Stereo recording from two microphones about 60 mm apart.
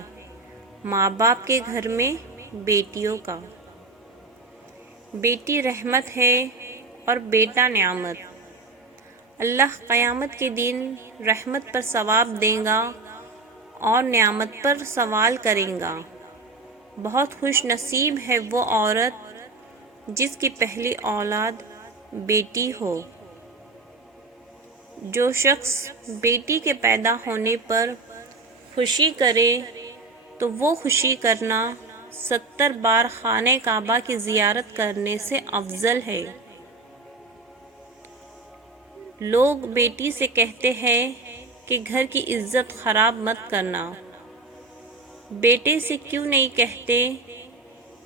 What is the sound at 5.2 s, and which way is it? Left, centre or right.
Speech, right.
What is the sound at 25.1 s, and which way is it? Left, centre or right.
A woman's voice, right.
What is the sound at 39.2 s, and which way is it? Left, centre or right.
Speech, right.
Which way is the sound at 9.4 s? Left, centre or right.
Right.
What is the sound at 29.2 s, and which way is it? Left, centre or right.
Speech, right.